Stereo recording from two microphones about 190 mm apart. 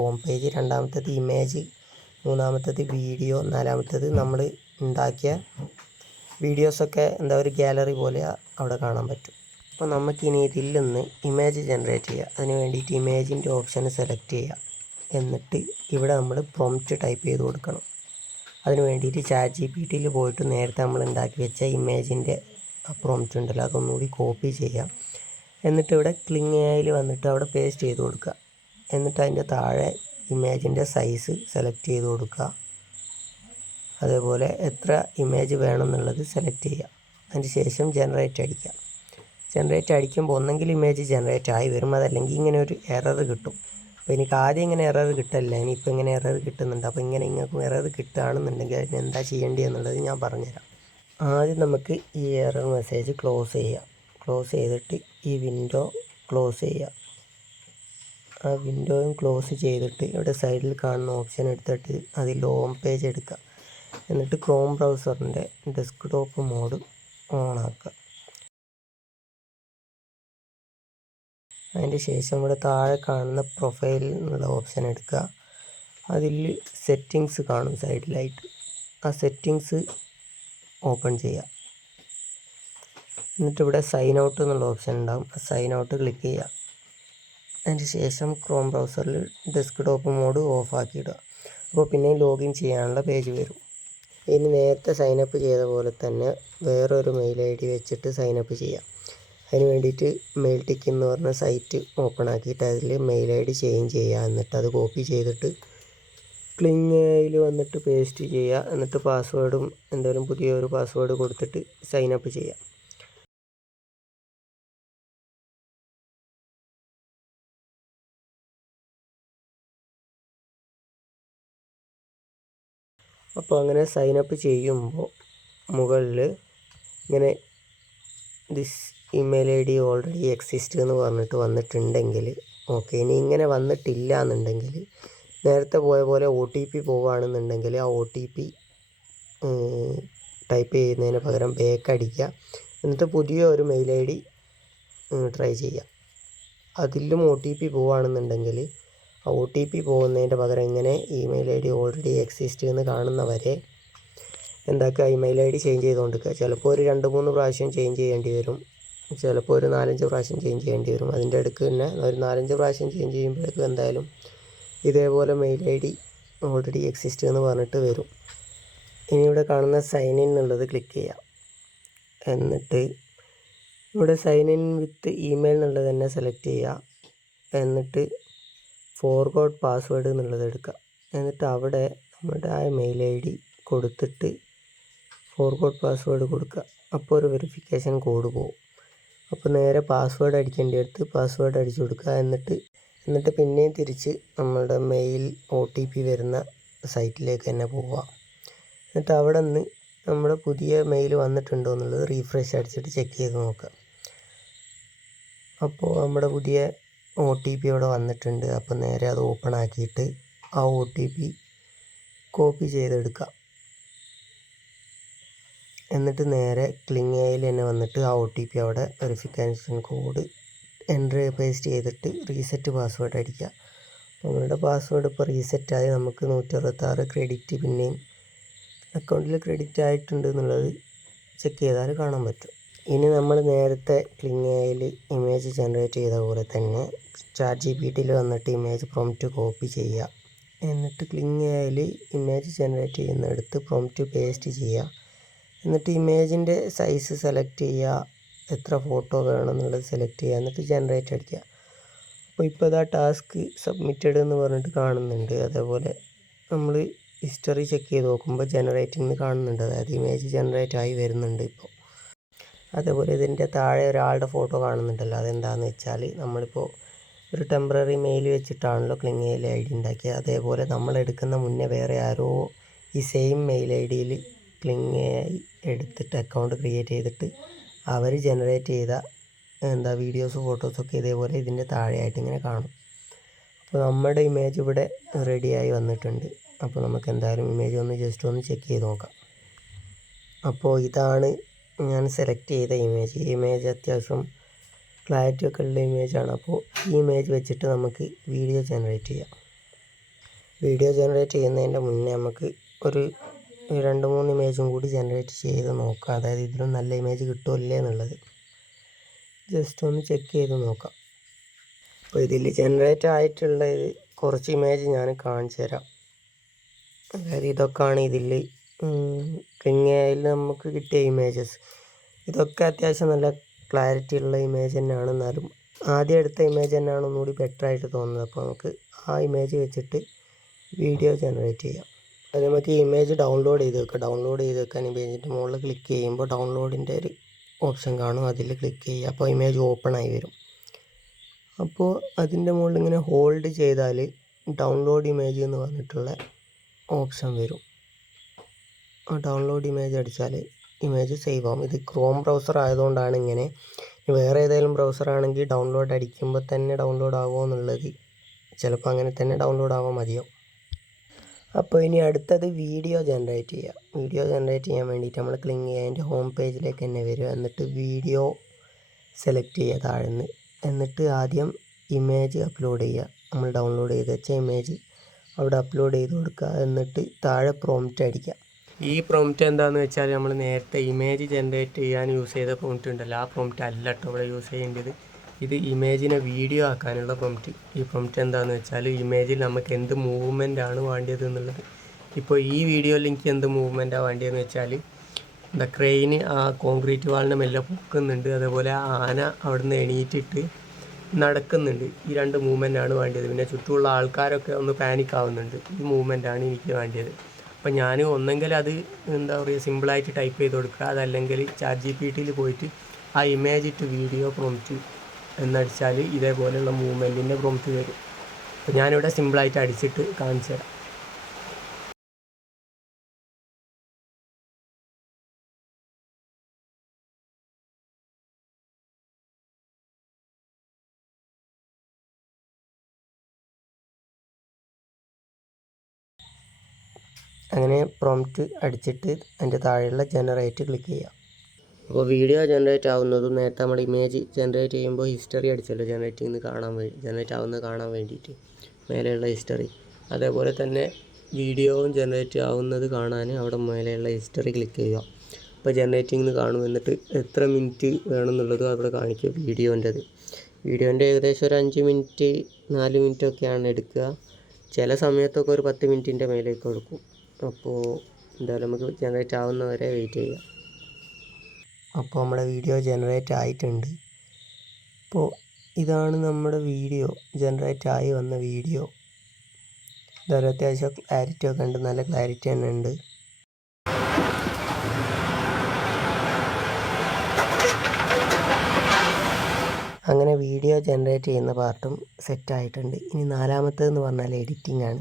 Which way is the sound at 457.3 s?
35° left (ahead or behind).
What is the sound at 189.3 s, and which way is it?
Speech, 15° right (ahead or behind).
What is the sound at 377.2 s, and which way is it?
Speech, 15° right (ahead or behind).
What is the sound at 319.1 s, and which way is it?
Speech, 5° right (ahead or behind).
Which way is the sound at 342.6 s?
5° left (ahead or behind).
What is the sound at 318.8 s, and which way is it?
Speech, 5° left (ahead or behind).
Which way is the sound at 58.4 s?
10° right (ahead or behind).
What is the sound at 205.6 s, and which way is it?
Speech, 10° right (ahead or behind).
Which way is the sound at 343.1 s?
15° right (ahead or behind).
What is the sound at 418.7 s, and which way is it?
A man's voice, 15° right (ahead or behind).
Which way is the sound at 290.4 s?
15° right (ahead or behind).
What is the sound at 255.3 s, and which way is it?
Speech, 10° right (ahead or behind).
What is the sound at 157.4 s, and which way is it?
Speech, 20° right (ahead or behind).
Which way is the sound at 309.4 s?
5° right (ahead or behind).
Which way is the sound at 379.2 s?
25° right (ahead or behind).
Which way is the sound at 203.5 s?
15° right (ahead or behind).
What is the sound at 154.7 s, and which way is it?
Speech, 15° right (ahead or behind).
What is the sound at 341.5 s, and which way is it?
Speech, centre (ahead or behind).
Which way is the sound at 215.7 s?
10° right (ahead or behind).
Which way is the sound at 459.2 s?
Centre (ahead or behind).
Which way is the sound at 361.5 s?
10° right (ahead or behind).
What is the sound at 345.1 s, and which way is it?
Speech, centre (ahead or behind).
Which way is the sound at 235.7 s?
15° right (ahead or behind).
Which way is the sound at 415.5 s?
15° right (ahead or behind).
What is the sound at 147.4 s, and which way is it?
Speech, 20° right (ahead or behind).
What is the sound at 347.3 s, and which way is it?
Speech, 20° right (ahead or behind).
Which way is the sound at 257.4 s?
10° right (ahead or behind).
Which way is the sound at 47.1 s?
15° right (ahead or behind).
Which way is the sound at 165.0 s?
15° right (ahead or behind).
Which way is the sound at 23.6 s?
15° right (ahead or behind).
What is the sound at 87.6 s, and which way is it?
Speech, 15° right (ahead or behind).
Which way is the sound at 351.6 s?
20° right (ahead or behind).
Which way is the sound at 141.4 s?
25° right (ahead or behind).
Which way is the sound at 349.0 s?
Centre (ahead or behind).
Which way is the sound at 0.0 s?
20° right (ahead or behind).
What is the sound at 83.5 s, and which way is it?
Speech, 10° right (ahead or behind).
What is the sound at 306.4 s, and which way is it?
Speech, 20° right (ahead or behind).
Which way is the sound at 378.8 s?
40° right (ahead or behind).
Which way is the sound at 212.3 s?
10° right (ahead or behind).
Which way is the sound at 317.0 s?
10° right (ahead or behind).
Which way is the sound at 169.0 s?
15° right (ahead or behind).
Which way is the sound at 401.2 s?
10° right (ahead or behind).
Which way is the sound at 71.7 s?
15° right (ahead or behind).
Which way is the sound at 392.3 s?
15° right (ahead or behind).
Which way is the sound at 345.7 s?
15° right (ahead or behind).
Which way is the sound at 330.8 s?
10° right (ahead or behind).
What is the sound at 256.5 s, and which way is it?
Frog, centre (ahead or behind).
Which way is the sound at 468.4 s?
5° right (ahead or behind).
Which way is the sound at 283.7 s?
Centre (ahead or behind).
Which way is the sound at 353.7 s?
15° right (ahead or behind).